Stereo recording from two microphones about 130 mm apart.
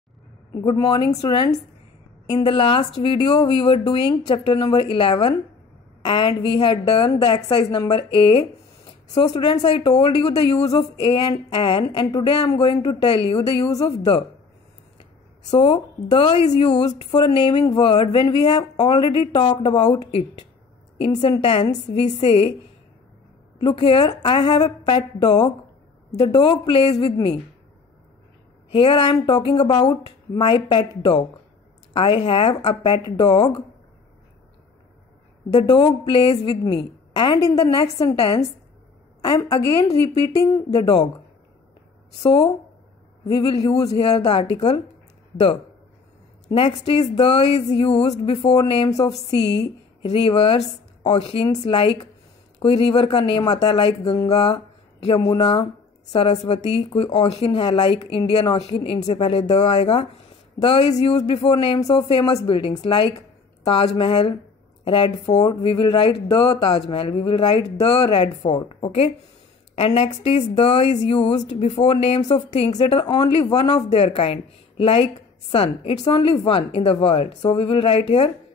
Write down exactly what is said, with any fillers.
Good morning students. In the last video we were doing chapter number eleven and we had done the exercise number A. So students, I told you the use of a and an, and today I am going to tell you the use of the. So the is used for a naming word when we have already talked about it. In sentence we say, look here, I have a pet dog. The dog plays with me. Here I am talking about my pet dog. I have a pet dog. The dog plays with me. And in the next sentence, I am again repeating the dog. So, we will use here the article the. Next is the is used before names of sea, rivers, oceans. Like कोई river का name आता है like Ganga, Yamuna, Saraswati. कोई ocean है like Indian Ocean, इनसे पहले the आएगा. The is used before names of famous buildings like Taj Mahal, Red Fort. We will write the Taj Mahal. We will write the Red Fort. Okay. And next is the is used before names of things that are only one of their kind. Like sun. It's only one in the world. So we will write here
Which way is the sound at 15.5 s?
40° left (ahead or behind).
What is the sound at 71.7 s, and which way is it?
Speech, 40° left (ahead or behind).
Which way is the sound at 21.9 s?
55° left (ahead or behind).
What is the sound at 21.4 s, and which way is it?
A woman's voice, 40° left (ahead or behind).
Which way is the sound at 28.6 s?
45° left (ahead or behind).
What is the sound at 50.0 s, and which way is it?
A woman's voice, 40° left (ahead or behind).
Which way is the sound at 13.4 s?
25° left (ahead or behind).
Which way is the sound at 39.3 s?
30° left (ahead or behind).